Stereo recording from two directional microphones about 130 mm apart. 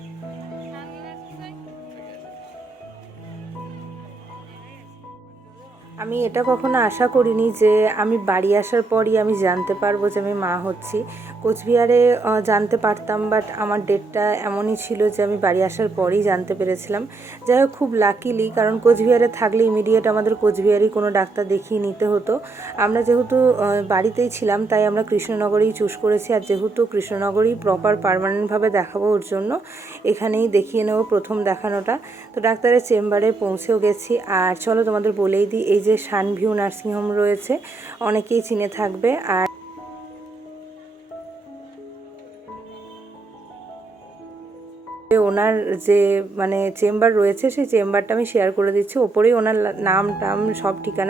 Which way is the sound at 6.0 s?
20° right (ahead or behind).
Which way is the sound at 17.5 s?
20° right (ahead or behind).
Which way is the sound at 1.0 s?
Centre (ahead or behind).